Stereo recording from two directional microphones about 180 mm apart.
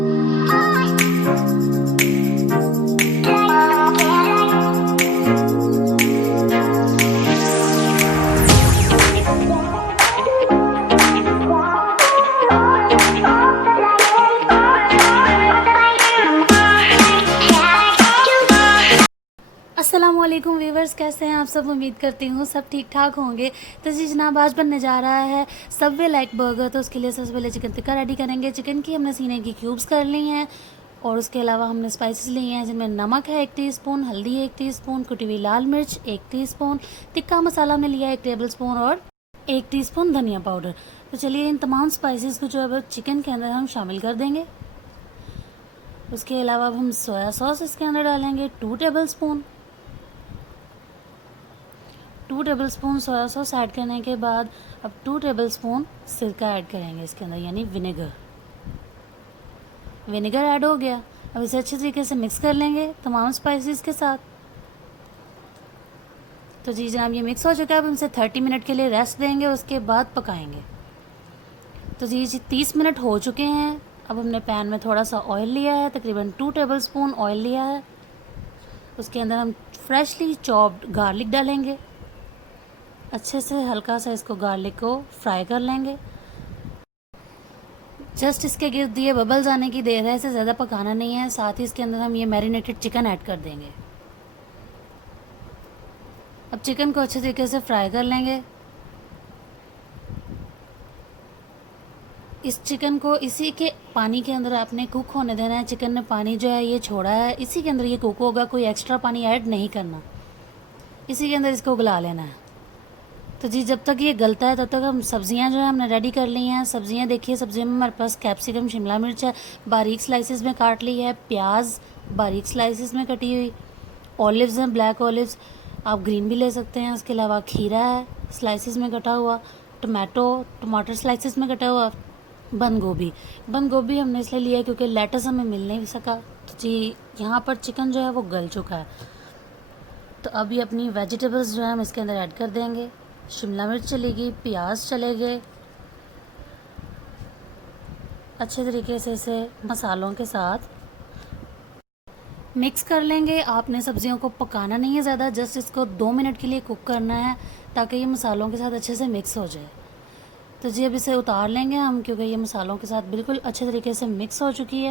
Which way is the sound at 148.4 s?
30° right (ahead or behind).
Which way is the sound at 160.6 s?
45° right (ahead or behind).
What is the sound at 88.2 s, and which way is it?
A woman's voice, 50° right (ahead or behind).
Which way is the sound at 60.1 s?
40° right (ahead or behind).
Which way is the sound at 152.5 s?
50° right (ahead or behind).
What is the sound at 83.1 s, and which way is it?
Speech, 35° right (ahead or behind).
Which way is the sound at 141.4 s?
25° right (ahead or behind).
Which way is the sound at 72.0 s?
40° right (ahead or behind).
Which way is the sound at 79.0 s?
35° right (ahead or behind).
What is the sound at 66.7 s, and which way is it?
A woman's voice, 40° right (ahead or behind).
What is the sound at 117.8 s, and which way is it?
A woman's voice, 40° right (ahead or behind).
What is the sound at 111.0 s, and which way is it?
A woman's voice, 40° right (ahead or behind).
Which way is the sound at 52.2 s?
35° right (ahead or behind).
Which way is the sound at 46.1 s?
40° right (ahead or behind).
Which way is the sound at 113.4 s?
40° right (ahead or behind).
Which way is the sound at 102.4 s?
45° right (ahead or behind).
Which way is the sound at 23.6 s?
45° right (ahead or behind).